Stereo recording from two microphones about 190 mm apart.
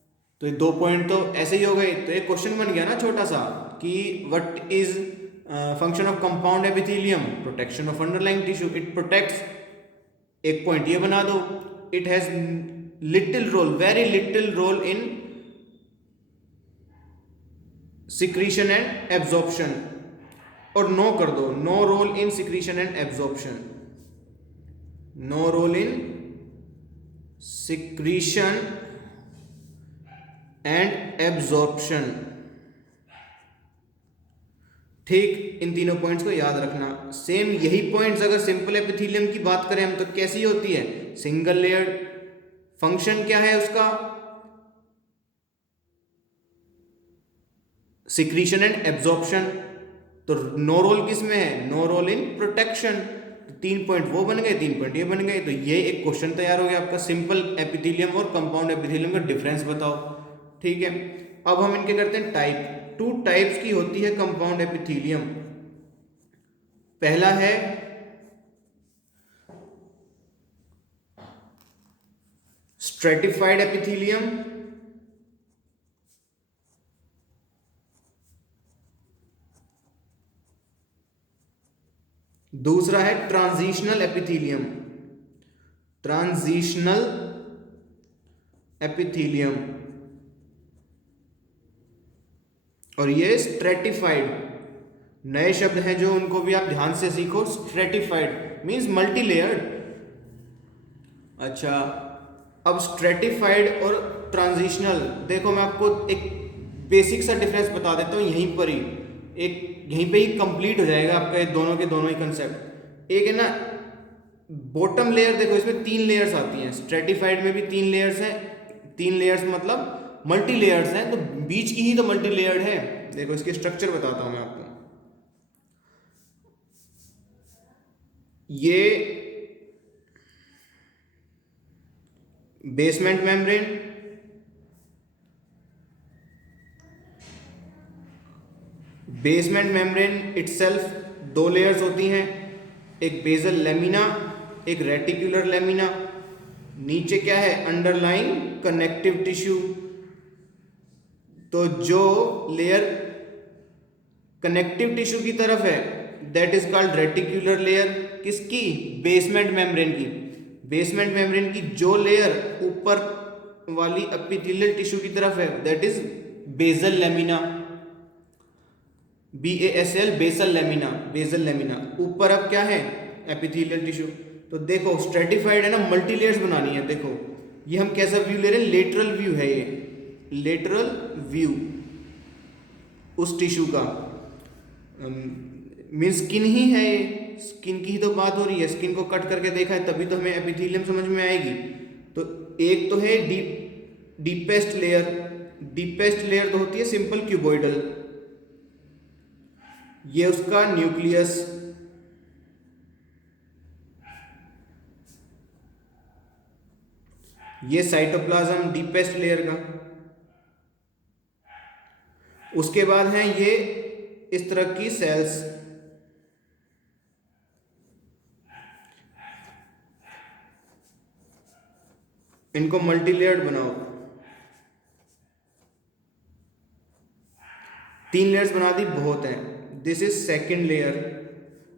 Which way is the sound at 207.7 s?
45° right (ahead or behind).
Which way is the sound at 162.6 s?
40° right (ahead or behind).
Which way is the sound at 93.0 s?
50° right (ahead or behind).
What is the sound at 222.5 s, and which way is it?
A man's voice, 50° right (ahead or behind).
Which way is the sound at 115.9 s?
45° right (ahead or behind).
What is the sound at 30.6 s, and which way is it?
A man's voice, 50° right (ahead or behind).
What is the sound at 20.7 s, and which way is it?
A man's voice, 50° right (ahead or behind).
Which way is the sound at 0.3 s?
35° right (ahead or behind).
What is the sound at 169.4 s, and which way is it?
A woman's voice, 45° right (ahead or behind).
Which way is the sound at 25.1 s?
55° right (ahead or behind).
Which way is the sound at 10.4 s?
45° right (ahead or behind).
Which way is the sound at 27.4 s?
50° right (ahead or behind).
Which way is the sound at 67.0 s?
50° right (ahead or behind).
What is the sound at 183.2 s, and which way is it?
A man's voice, 40° right (ahead or behind).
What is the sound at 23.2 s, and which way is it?
A man's voice, 50° right (ahead or behind).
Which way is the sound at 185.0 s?
45° right (ahead or behind).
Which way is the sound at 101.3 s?
45° right (ahead or behind).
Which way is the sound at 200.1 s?
45° right (ahead or behind).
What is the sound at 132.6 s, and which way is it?
A woman's voice, 45° right (ahead or behind).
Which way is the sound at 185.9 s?
45° right (ahead or behind).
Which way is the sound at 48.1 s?
50° right (ahead or behind).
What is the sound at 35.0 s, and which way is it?
A man's voice, 50° right (ahead or behind).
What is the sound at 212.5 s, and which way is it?
A man's voice, 45° right (ahead or behind).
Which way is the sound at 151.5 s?
45° right (ahead or behind).